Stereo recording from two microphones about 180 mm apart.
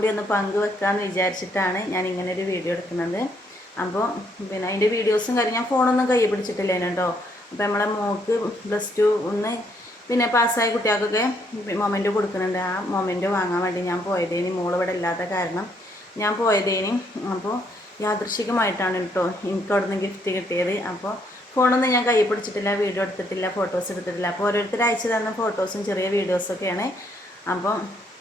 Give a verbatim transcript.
ഒന്ന് പങ്കുവെക്കാമെന്ന് വിചാരിച്ചിട്ടാണ് ഞാൻ ഇങ്ങനെ ഒരു വീഡിയോ എടുക്കുന്നത്. അപ്പോൾ പിന്നെ അതിൻ്റെ വീഡിയോസും കാര്യം ഞാൻ ഫോണൊന്നും കയ്യിൽ പിടിച്ചിട്ടില്ല കേട്ടോ. അപ്പോൾ നമ്മളെ മോൾക്ക് പ്ലസ് ടു ഒന്ന് പിന്നെ പാസ്സായ കുട്ടികൾക്കൊക്കെ മൊമെൻ്റ് കൊടുക്കുന്നുണ്ട്. ആ മൊമെൻ്റ് വാങ്ങാൻ വേണ്ടി ഞാൻ പോയതേനി. മോളിവിടെ ഇല്ലാത്ത കാരണം ഞാൻ പോയതേനി. അപ്പോൾ യാദൃശികമായിട്ടാണ് കേട്ടോ എനിക്ക് അവിടെ നിന്ന് ഗിഫ്റ്റ് കിട്ടിയത്. അപ്പോൾ ഫോണൊന്നും ഞാൻ കയ്യിൽ പിടിച്ചിട്ടില്ല, വീഡിയോ എടുത്തിട്ടില്ല, ഫോട്ടോസ് എടുത്തിട്ടില്ല. അപ്പോൾ ഓരോരുത്തർ അയച്ചു തന്ന ഫോട്ടോസും ചെറിയ വീഡിയോസൊക്കെയാണ്. അപ്പം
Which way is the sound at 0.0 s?
10° left (ahead or behind).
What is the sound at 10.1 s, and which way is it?
Speech, 15° left (ahead or behind).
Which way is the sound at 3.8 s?
15° left (ahead or behind).